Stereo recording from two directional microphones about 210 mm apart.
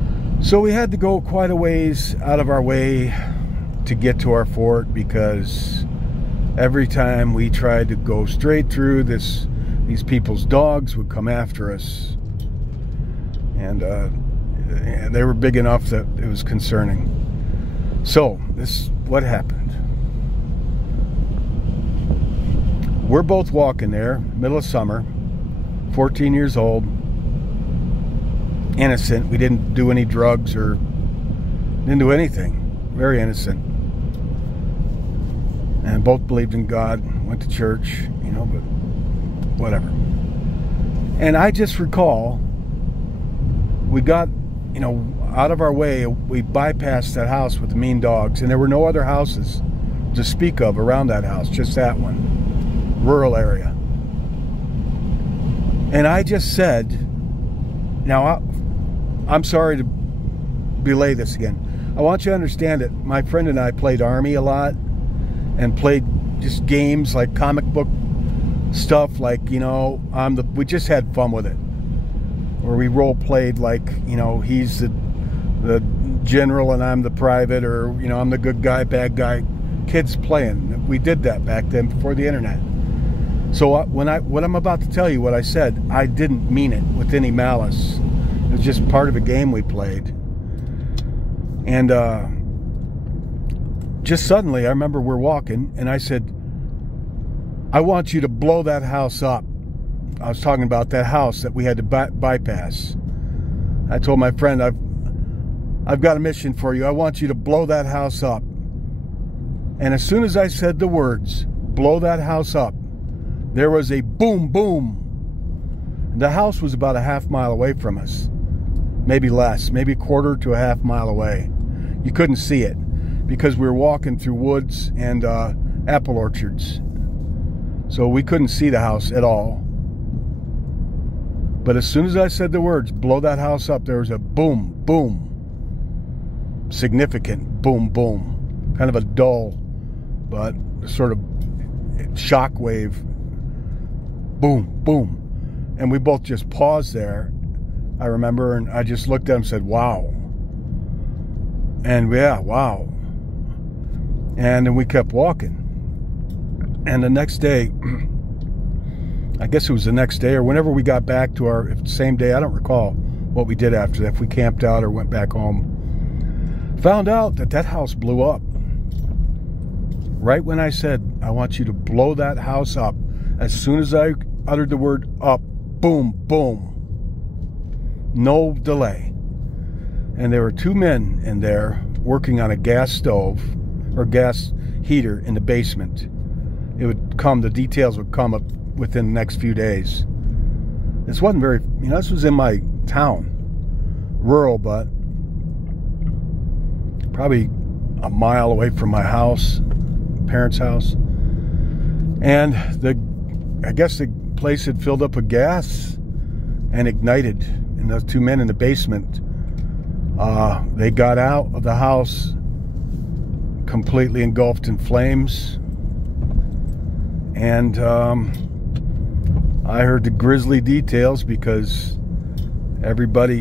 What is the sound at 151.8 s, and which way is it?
Speech, centre (ahead or behind).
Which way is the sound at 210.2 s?
10° right (ahead or behind).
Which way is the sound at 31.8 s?
Centre (ahead or behind).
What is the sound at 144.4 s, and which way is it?
Speech, centre (ahead or behind).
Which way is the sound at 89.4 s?
10° right (ahead or behind).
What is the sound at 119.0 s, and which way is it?
Speech, 5° right (ahead or behind).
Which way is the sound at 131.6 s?
Centre (ahead or behind).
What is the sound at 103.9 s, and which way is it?
Speech, 5° right (ahead or behind).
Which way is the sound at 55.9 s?
Centre (ahead or behind).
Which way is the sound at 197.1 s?
5° right (ahead or behind).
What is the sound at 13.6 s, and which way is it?
Speech, 5° right (ahead or behind).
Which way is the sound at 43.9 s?
Centre (ahead or behind).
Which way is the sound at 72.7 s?
10° left (ahead or behind).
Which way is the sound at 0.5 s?
Centre (ahead or behind).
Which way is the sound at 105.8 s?
5° right (ahead or behind).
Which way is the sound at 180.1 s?
5° left (ahead or behind).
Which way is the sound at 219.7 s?
5° left (ahead or behind).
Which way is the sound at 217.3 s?
10° left (ahead or behind).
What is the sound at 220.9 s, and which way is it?
A man's voice, centre (ahead or behind).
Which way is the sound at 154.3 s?
5° right (ahead or behind).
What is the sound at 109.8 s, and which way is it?
Speech, 10° right (ahead or behind).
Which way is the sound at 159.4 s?
Centre (ahead or behind).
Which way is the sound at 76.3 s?
10° left (ahead or behind).